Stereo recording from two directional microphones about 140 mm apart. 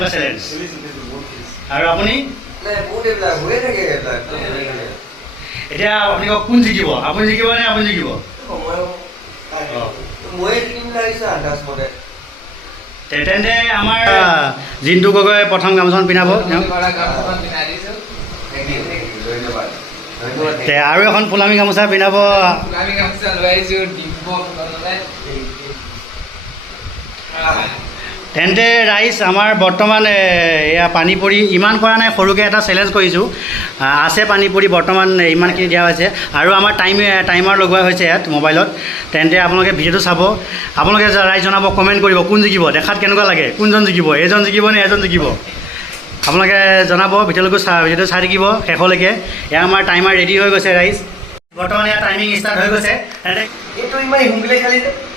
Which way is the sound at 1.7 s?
5° right (ahead or behind).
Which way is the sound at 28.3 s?
Centre (ahead or behind).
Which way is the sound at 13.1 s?
5° right (ahead or behind).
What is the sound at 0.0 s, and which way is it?
A man's voice, 5° right (ahead or behind).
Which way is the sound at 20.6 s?
15° right (ahead or behind).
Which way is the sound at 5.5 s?
5° right (ahead or behind).